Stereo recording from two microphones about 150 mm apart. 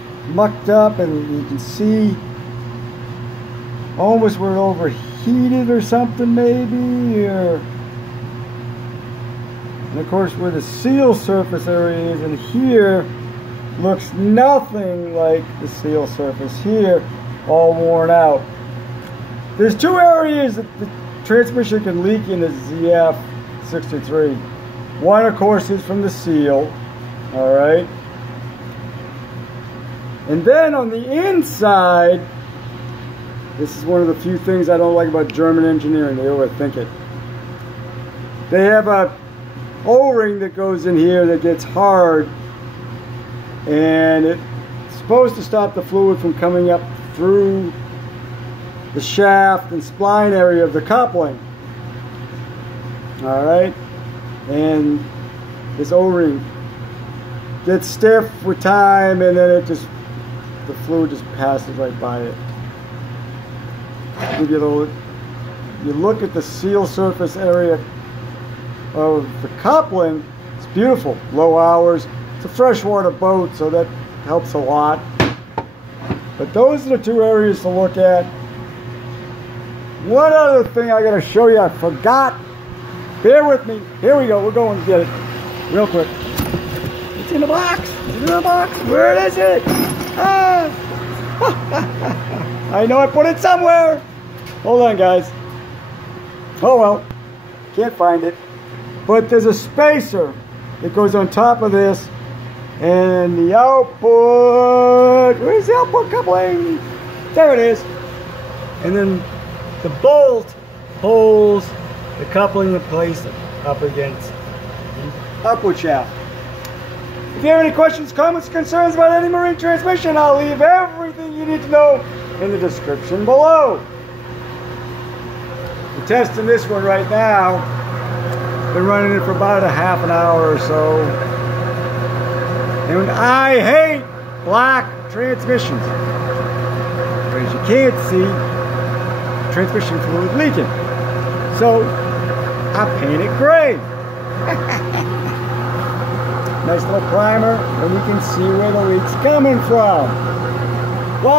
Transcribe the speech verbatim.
mucked up, and you can see almost where it overheated or something maybe, or and of course where the seal surface area is in here looks nothing like the seal surface here, all worn out. There's two areas that the transmission can leak in the Z F sixty-three. One, of course, is from the seal, all right? And then on the inside, this is one of the few things I don't like about German engineering. They overthink it. They have a O-ring that goes in here that gets hard, and it's supposed to stop the fluid from coming up through the shaft and spline area of the coupling. All right, and this O-ring gets stiff with time, and then it just, the fluid just passes right by it. Give you, a little, you look at the seal surface area of the coupling, it's beautiful, low hours. It's a freshwater boat, so that helps a lot. But those are the two areas to look at. One other thing I gotta show you, I forgot. Bear with me. Here we go. We're going to get it real quick. It's in the box. It's in the box. Where is it? Ah. I know I put it somewhere. Hold on, guys. Oh well. Can't find it. But there's a spacer that goes on top of this. And the output. Where's the output coupling? There it is. And then the bolt holds the coupling in place up against the upward shaft. If you have any questions, comments, concerns about any marine transmission, I'll leave everything you need to know in the description below. We're testing this one right now. Been running it for about a half an hour or so. And I hate black transmissions. But as you can't see, transmission fluid leaking. So I paint it gray. Nice little primer, and you can see where the leak's coming from. Well,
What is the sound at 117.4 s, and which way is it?
A man's voice, centre (ahead or behind).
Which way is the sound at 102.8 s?
5° left (ahead or behind).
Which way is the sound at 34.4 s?
5° left (ahead or behind).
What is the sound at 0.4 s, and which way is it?
Speech, 5° left (ahead or behind).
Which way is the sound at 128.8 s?
5° left (ahead or behind).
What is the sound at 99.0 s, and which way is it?
Speech, 5° left (ahead or behind).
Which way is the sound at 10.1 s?
10° left (ahead or behind).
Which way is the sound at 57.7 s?
5° left (ahead or behind).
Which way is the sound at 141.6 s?
15° left (ahead or behind).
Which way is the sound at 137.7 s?
5° left (ahead or behind).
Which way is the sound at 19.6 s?
10° left (ahead or behind).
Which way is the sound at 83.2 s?
10° left (ahead or behind).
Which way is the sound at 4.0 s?
5° left (ahead or behind).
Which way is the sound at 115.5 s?
Centre (ahead or behind).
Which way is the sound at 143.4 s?
5° left (ahead or behind).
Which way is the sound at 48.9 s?
5° left (ahead or behind).